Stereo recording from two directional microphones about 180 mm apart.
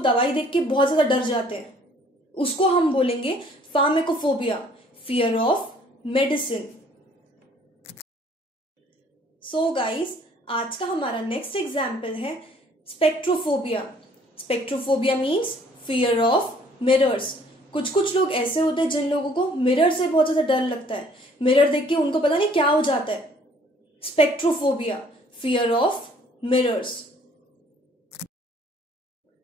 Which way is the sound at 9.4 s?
30° left (ahead or behind).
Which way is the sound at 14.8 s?
30° left (ahead or behind).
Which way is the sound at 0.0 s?
30° left (ahead or behind).